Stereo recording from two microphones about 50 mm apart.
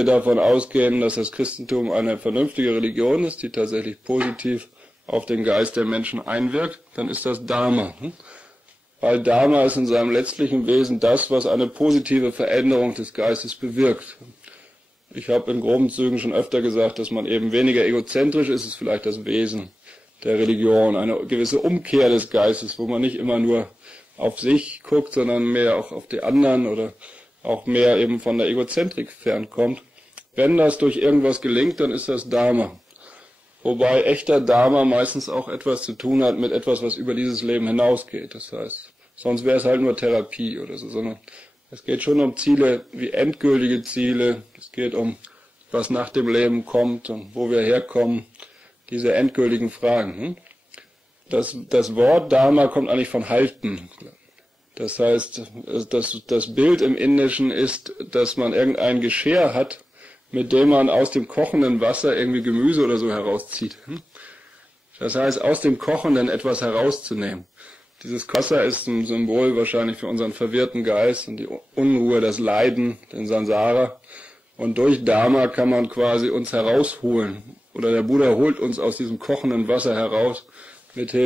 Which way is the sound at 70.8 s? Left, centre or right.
Centre.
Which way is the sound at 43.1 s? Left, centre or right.
Centre.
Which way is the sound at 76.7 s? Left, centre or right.
Right.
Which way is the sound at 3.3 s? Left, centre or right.
Right.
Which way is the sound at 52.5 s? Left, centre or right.
Right.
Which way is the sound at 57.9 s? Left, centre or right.
Right.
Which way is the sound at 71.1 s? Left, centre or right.
Right.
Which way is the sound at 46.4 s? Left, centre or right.
Right.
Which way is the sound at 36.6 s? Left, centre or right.
Right.